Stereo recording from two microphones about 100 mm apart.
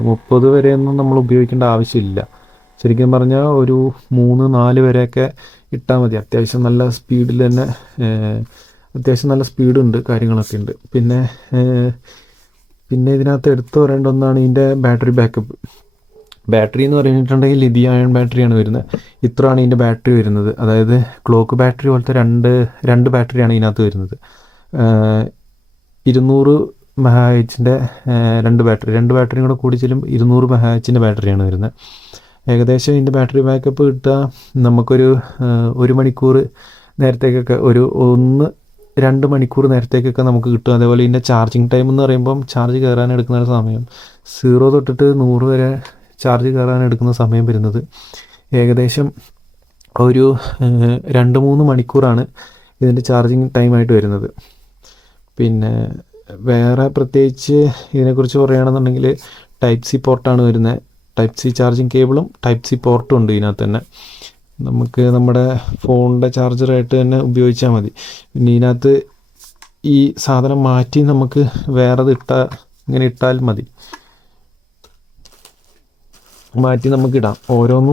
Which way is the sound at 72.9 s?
35° left (ahead or behind).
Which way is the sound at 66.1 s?
90° left.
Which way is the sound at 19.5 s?
40° left (ahead or behind).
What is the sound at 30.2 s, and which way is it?
Speech, 30° left (ahead or behind).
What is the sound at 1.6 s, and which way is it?
A man's voice, 20° left (ahead or behind).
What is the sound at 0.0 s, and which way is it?
A man's voice, 5° left (ahead or behind).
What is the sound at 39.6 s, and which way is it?
Speech, 30° left (ahead or behind).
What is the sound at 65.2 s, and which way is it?
Speech, 65° left (ahead or behind).